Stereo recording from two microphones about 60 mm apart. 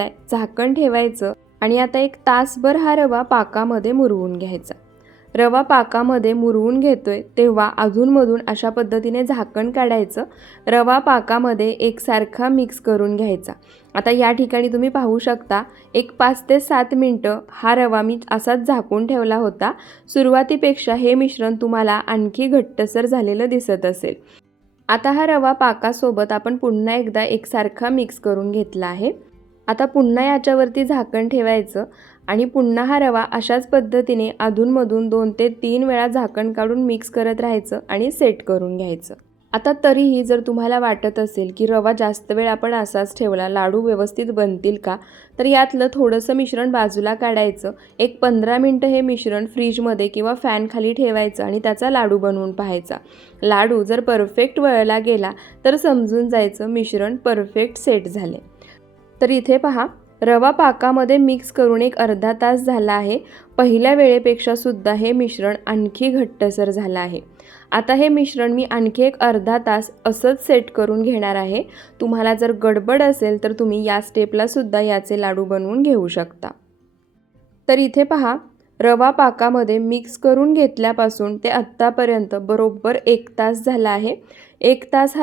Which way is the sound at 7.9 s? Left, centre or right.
Right.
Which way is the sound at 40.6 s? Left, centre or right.
Right.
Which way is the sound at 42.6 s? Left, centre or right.
Right.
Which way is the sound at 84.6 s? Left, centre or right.
Right.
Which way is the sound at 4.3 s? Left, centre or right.
Right.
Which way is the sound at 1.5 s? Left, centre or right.
Right.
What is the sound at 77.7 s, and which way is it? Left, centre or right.
A woman's voice, right.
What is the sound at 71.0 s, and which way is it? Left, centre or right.
A woman's voice, right.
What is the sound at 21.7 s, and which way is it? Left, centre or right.
A woman's voice, right.